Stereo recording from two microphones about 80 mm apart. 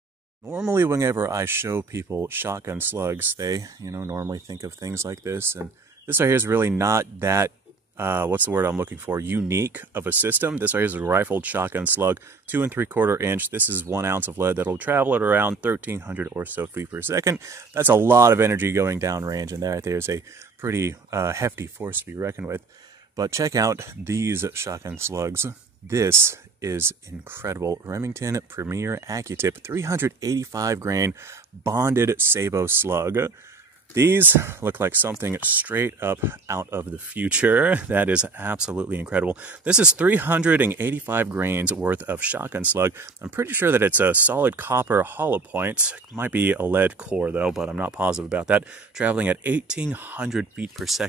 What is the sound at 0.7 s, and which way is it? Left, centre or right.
Speech, right.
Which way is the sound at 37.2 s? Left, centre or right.
Centre.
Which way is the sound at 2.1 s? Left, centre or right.
Right.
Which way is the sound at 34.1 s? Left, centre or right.
Right.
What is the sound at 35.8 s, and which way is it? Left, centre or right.
Speech, right.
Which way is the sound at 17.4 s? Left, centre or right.
Right.